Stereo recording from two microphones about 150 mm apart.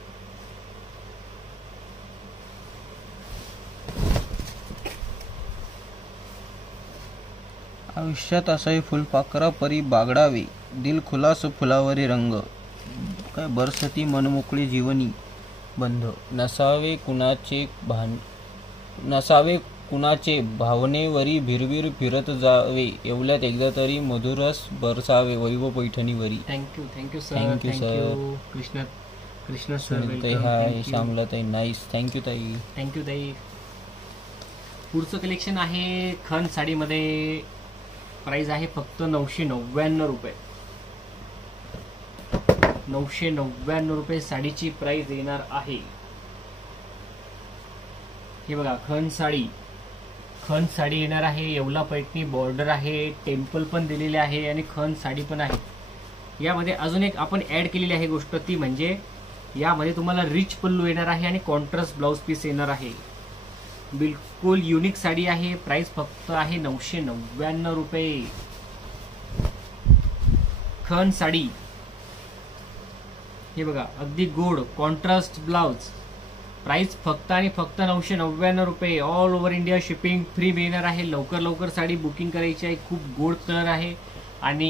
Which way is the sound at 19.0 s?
40° left (ahead or behind).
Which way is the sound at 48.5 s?
10° right (ahead or behind).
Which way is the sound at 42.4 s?
5° left (ahead or behind).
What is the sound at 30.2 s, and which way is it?
Speech, 45° left (ahead or behind).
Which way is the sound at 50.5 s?
10° right (ahead or behind).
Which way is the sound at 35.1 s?
Centre (ahead or behind).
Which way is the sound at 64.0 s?
5° right (ahead or behind).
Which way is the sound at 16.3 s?
35° left (ahead or behind).